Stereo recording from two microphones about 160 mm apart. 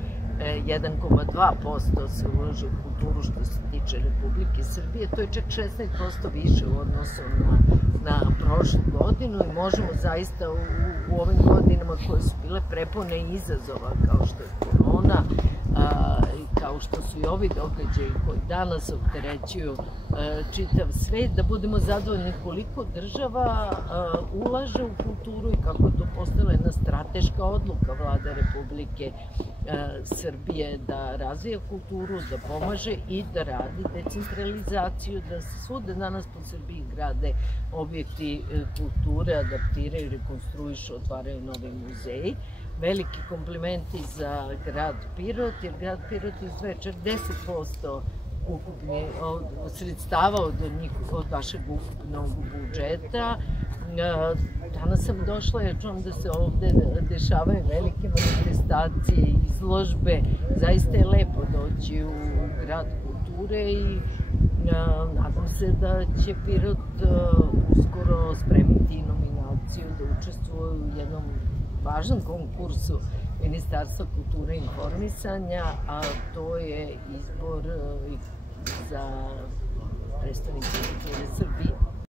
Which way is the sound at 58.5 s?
10° left (ahead or behind).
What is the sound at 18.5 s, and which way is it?
Speech, 5° left (ahead or behind).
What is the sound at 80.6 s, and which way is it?
Speech, 55° right (ahead or behind).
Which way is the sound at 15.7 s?
15° left (ahead or behind).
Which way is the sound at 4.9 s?
15° left (ahead or behind).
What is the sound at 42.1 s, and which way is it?
Speech, 5° left (ahead or behind).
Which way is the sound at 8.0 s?
15° left (ahead or behind).